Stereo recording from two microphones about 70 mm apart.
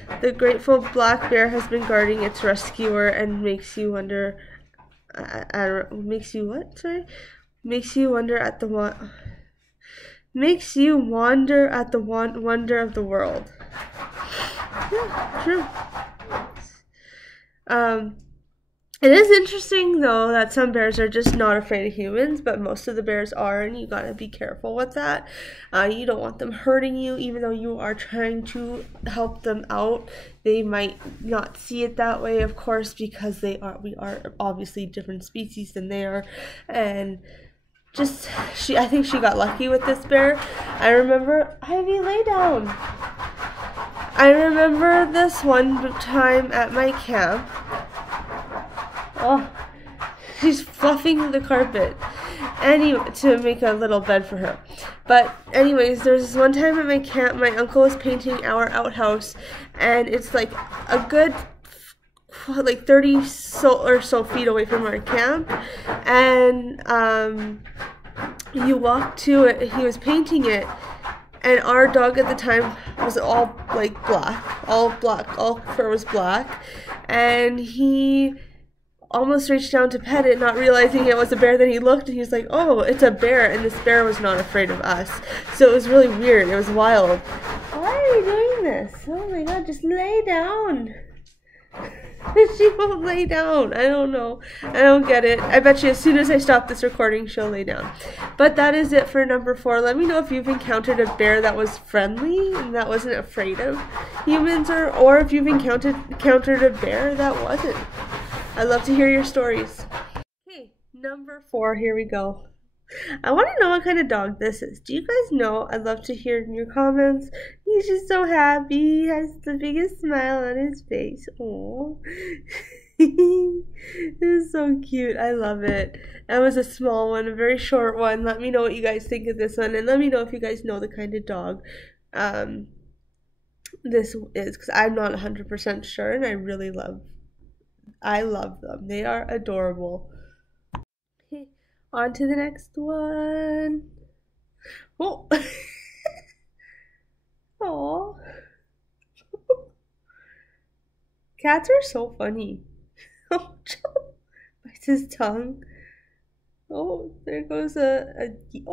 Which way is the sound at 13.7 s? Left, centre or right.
Left.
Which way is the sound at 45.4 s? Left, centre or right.
Centre.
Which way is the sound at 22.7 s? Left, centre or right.
Centre.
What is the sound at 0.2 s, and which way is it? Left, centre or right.
Speech, centre.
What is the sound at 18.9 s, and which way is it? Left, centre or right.
Speech, centre.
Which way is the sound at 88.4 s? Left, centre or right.
Centre.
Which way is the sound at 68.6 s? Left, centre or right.
Centre.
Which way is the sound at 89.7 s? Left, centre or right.
Centre.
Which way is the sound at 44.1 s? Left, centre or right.
Centre.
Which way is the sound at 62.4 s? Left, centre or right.
Centre.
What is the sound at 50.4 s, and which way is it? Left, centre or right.
A woman's voice, centre.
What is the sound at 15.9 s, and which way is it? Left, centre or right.
Music, left.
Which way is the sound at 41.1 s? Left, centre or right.
Centre.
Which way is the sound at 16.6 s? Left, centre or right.
Centre.